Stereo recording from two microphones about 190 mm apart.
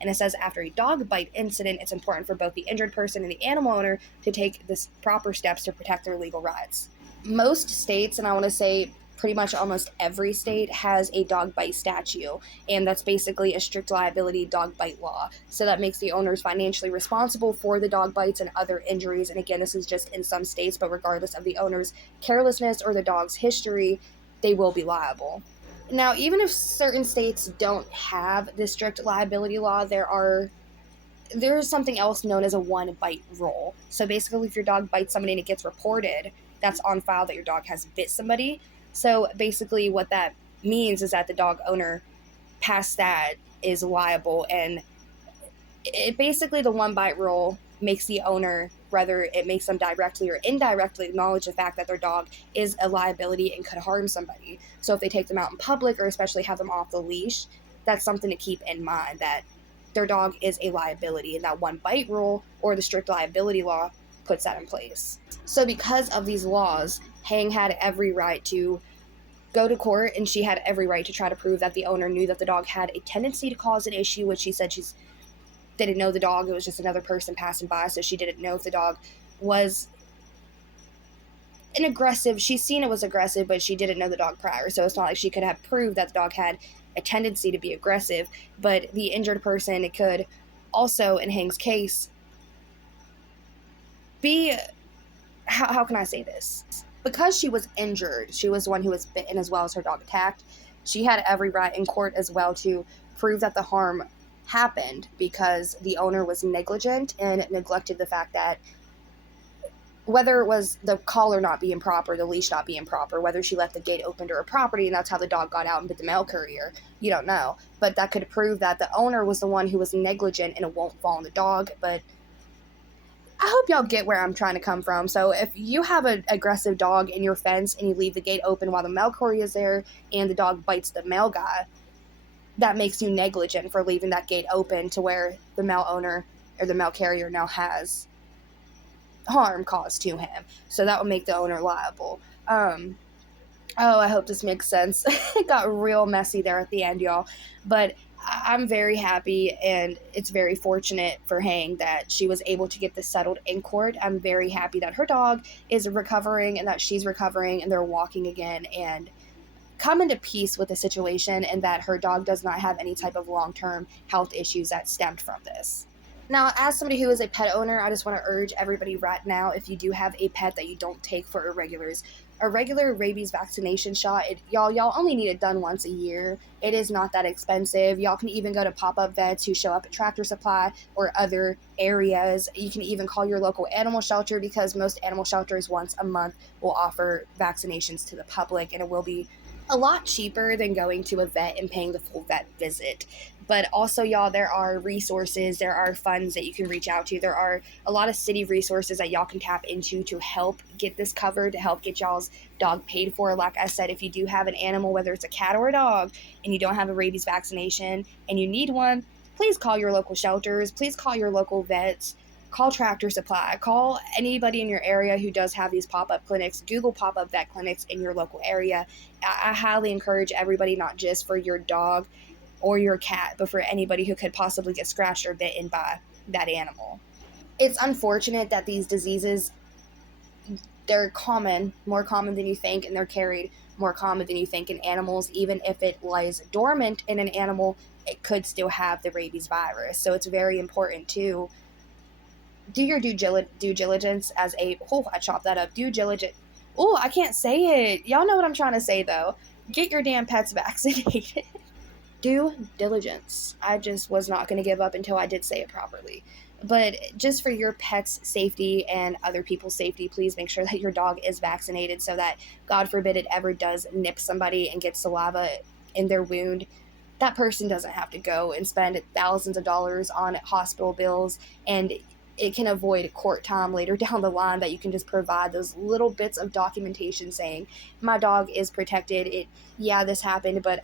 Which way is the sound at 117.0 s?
20° right (ahead or behind).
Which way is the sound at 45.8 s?
30° right (ahead or behind).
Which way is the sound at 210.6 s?
30° right (ahead or behind).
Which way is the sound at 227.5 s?
25° right (ahead or behind).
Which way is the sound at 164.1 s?
30° right (ahead or behind).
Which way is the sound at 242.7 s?
20° right (ahead or behind).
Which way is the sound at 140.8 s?
25° right (ahead or behind).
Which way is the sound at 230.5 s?
25° right (ahead or behind).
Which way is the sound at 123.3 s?
20° right (ahead or behind).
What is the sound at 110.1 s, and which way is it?
Speech, 20° right (ahead or behind).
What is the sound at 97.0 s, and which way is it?
Speech, 20° right (ahead or behind).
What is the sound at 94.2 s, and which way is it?
A woman's voice, 35° right (ahead or behind).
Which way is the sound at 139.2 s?
20° right (ahead or behind).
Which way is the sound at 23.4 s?
30° right (ahead or behind).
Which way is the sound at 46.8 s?
30° right (ahead or behind).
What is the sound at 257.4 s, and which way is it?
Speech, 30° right (ahead or behind).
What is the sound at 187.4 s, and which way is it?
Speech, 30° right (ahead or behind).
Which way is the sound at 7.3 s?
25° right (ahead or behind).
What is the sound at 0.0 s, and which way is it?
Speech, 40° right (ahead or behind).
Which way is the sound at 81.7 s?
40° right (ahead or behind).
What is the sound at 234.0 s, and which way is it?
Speech, 25° right (ahead or behind).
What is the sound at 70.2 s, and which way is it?
A woman's voice, 40° right (ahead or behind).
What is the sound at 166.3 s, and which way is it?
A woman's voice, 25° right (ahead or behind).